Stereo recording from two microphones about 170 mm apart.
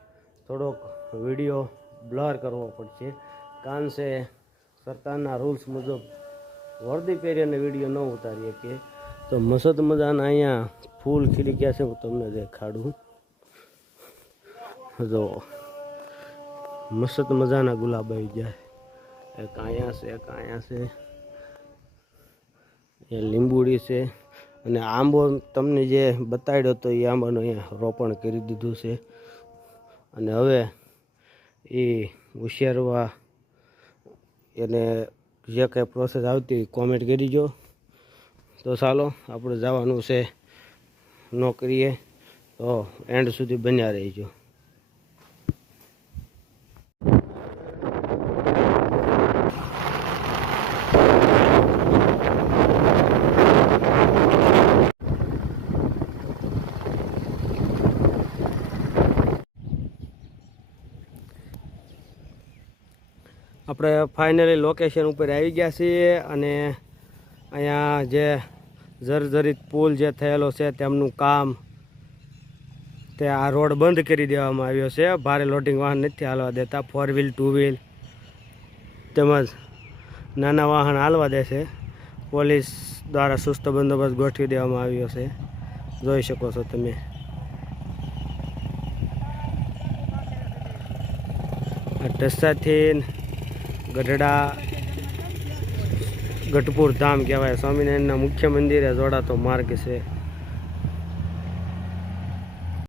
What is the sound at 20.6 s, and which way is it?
Speech, 20° right (ahead or behind).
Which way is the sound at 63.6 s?
Centre (ahead or behind).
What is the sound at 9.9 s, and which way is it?
Speech, 5° left (ahead or behind).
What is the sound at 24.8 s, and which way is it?
Speech, 10° right (ahead or behind).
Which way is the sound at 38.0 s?
25° right (ahead or behind).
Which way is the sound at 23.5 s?
5° left (ahead or behind).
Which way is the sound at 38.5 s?
5° right (ahead or behind).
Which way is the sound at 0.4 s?
10° right (ahead or behind).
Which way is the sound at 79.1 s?
Centre (ahead or behind).